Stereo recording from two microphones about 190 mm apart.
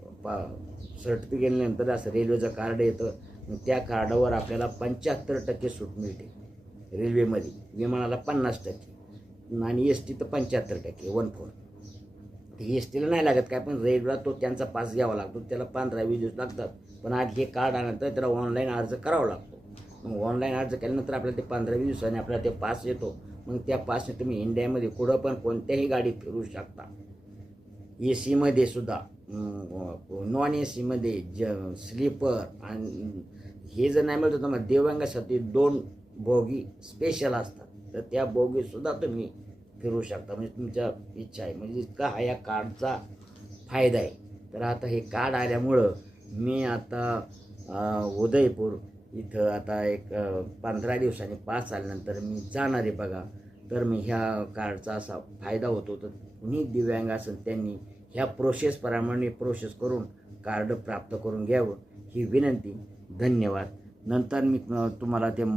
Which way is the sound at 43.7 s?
5° right (ahead or behind).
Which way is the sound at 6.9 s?
5° right (ahead or behind).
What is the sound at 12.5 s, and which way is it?
Speech, centre (ahead or behind).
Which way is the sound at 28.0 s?
5° right (ahead or behind).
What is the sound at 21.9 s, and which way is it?
Speech, 5° right (ahead or behind).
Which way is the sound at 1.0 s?
5° right (ahead or behind).